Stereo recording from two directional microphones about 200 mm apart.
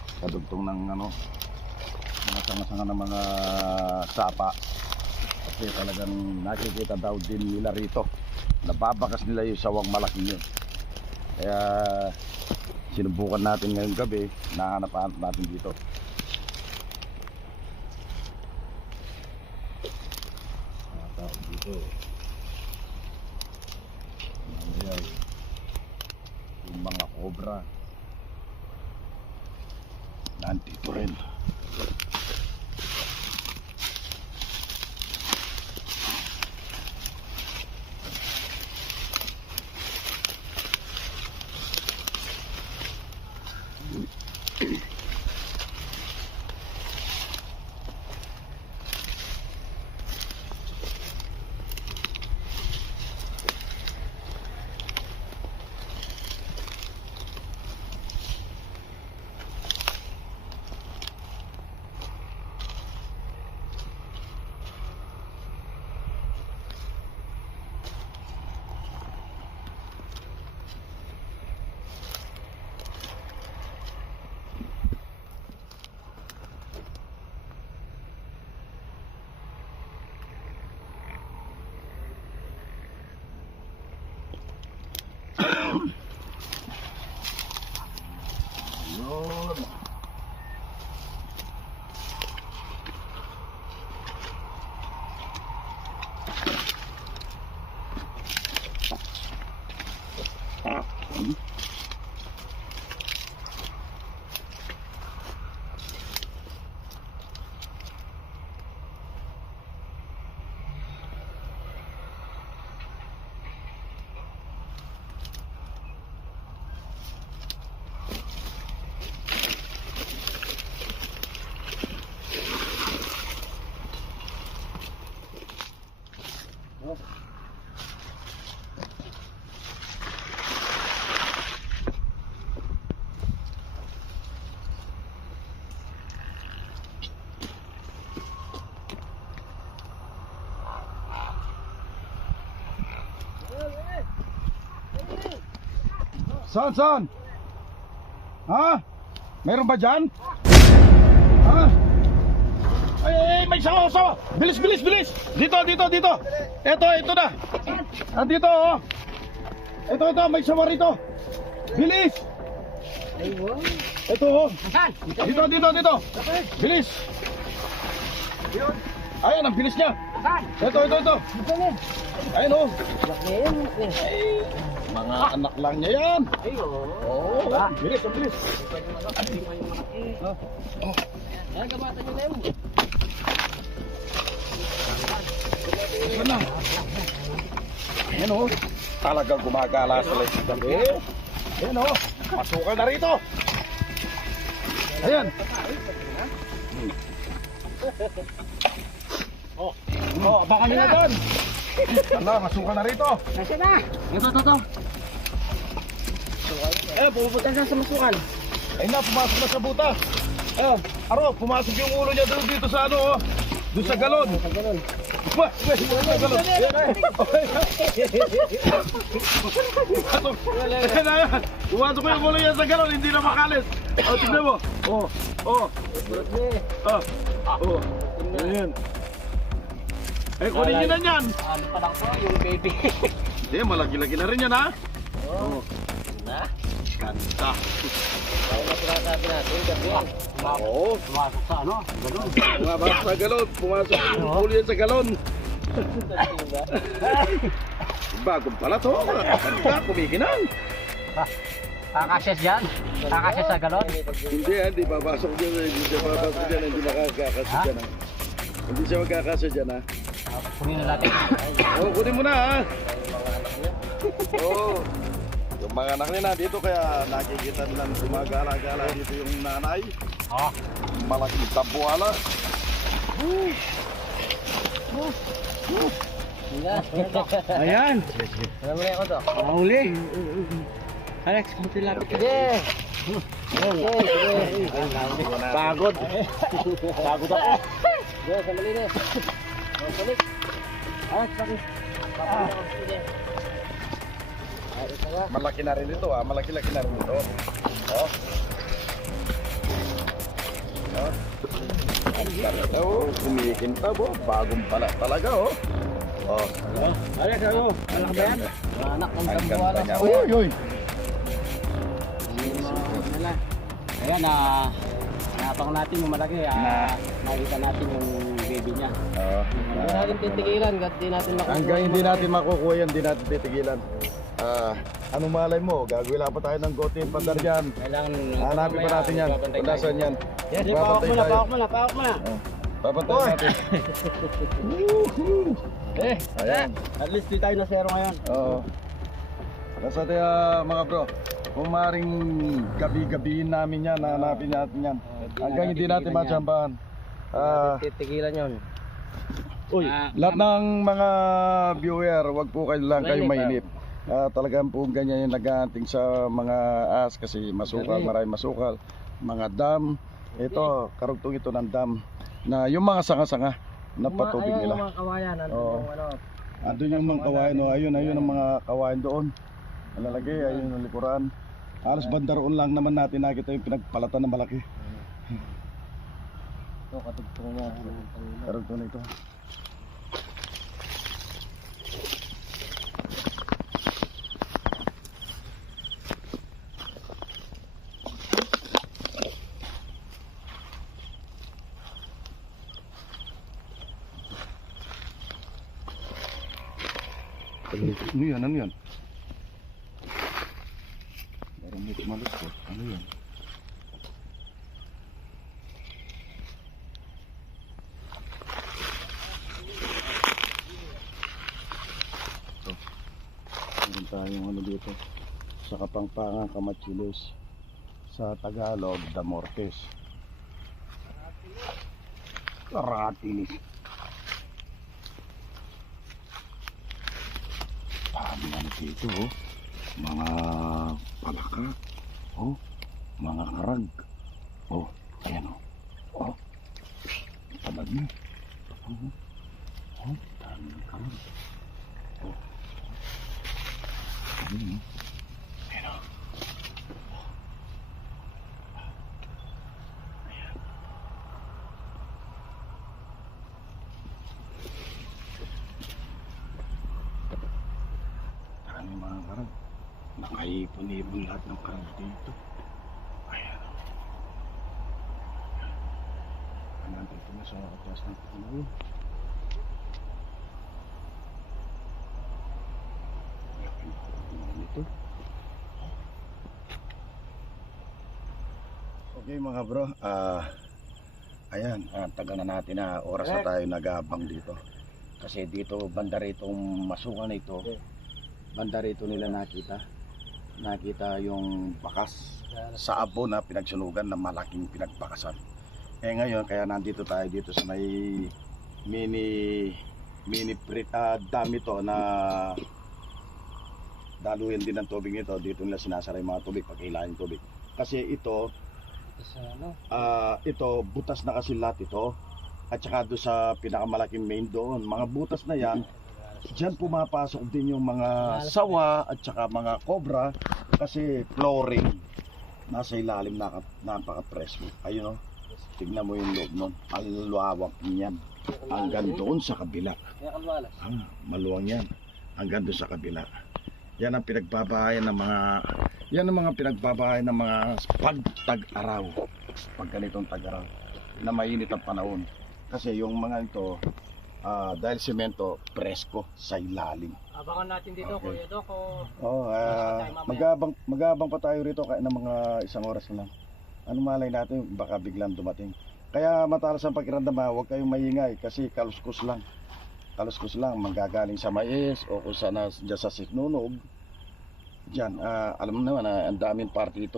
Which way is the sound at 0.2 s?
5° left (ahead or behind).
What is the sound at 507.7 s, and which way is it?
Mantra, 30° right (ahead or behind).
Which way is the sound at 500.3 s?
10° right (ahead or behind).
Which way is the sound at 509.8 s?
45° right (ahead or behind).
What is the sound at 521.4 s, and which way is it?
Speech, centre (ahead or behind).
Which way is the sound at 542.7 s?
5° right (ahead or behind).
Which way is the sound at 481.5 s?
10° right (ahead or behind).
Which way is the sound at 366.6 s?
65° right (ahead or behind).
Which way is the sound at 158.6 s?
5° left (ahead or behind).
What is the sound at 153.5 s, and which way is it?
A man's voice, 25° right (ahead or behind).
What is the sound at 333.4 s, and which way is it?
Speech, 75° right (ahead or behind).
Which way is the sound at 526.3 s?
Centre (ahead or behind).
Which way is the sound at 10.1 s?
15° right (ahead or behind).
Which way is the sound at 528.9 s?
30° right (ahead or behind).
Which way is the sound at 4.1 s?
10° right (ahead or behind).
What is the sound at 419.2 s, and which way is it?
Speech, 20° left (ahead or behind).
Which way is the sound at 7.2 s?
25° right (ahead or behind).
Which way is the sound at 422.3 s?
5° right (ahead or behind).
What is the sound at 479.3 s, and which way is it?
Speech, 5° right (ahead or behind).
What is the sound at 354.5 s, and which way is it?
Speech, 10° right (ahead or behind).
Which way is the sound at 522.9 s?
15° right (ahead or behind).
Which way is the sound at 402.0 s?
15° right (ahead or behind).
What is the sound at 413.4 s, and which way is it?
Crunch, 15° right (ahead or behind).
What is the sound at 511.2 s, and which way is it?
Speech, 10° right (ahead or behind).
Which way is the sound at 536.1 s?
65° right (ahead or behind).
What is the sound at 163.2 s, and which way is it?
Speech, 55° right (ahead or behind).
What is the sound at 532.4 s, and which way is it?
A man's voice, 75° right (ahead or behind).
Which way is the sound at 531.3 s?
60° right (ahead or behind).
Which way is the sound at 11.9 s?
10° right (ahead or behind).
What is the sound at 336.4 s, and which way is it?
Speech, centre (ahead or behind).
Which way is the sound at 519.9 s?
5° right (ahead or behind).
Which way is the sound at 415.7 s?
35° left (ahead or behind).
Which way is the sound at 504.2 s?
5° right (ahead or behind).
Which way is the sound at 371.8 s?
60° right (ahead or behind).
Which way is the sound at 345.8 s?
25° right (ahead or behind).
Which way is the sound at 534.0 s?
85° right.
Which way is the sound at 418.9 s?
Centre (ahead or behind).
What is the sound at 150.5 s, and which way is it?
Music, centre (ahead or behind).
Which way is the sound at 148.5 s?
30° right (ahead or behind).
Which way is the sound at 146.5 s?
20° right (ahead or behind).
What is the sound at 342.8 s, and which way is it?
Speech, 10° right (ahead or behind).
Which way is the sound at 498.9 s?
35° right (ahead or behind).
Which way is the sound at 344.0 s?
Centre (ahead or behind).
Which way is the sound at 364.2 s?
25° left (ahead or behind).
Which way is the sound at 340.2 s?
25° right (ahead or behind).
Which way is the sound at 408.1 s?
15° right (ahead or behind).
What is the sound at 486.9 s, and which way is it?
Speech, 5° left (ahead or behind).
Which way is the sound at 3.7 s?
5° left (ahead or behind).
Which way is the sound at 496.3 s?
10° right (ahead or behind).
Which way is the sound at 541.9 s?
25° right (ahead or behind).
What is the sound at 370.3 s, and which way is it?
Speech, centre (ahead or behind).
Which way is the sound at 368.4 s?
20° right (ahead or behind).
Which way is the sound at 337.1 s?
30° left (ahead or behind).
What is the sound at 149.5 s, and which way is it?
Speech, 45° right (ahead or behind).